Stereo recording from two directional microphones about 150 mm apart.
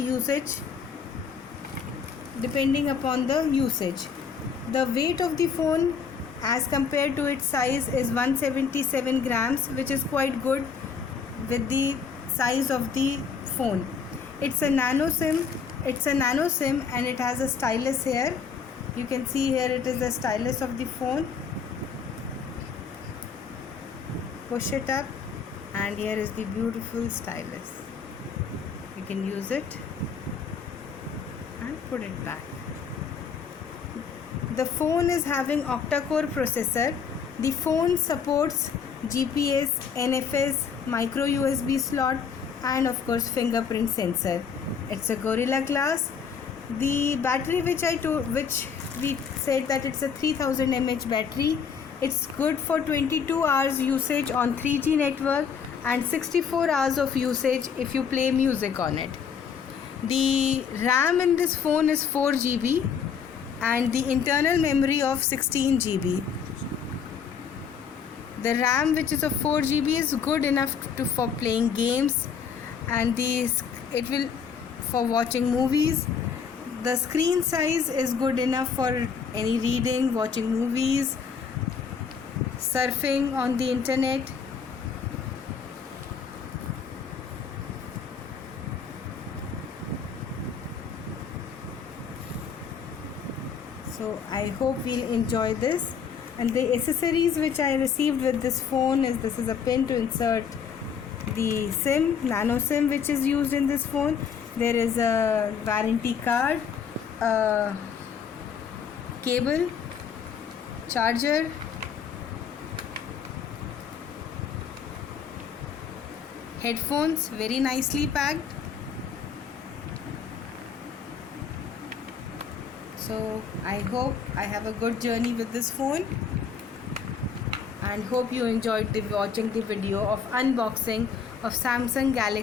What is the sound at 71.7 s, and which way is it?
A woman's voice, 10° right (ahead or behind).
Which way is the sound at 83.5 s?
40° right (ahead or behind).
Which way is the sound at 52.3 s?
10° left (ahead or behind).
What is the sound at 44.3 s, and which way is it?
A woman's voice, 20° left (ahead or behind).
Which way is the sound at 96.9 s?
30° left (ahead or behind).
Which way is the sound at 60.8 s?
15° left (ahead or behind).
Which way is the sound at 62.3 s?
15° right (ahead or behind).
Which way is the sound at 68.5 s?
20° left (ahead or behind).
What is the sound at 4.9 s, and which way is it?
A woman's voice, 25° left (ahead or behind).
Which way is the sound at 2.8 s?
35° left (ahead or behind).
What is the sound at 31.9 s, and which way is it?
A woman's voice, 15° left (ahead or behind).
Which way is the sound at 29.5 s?
10° left (ahead or behind).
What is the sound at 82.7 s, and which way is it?
A woman's voice, 10° right (ahead or behind).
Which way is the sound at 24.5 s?
15° left (ahead or behind).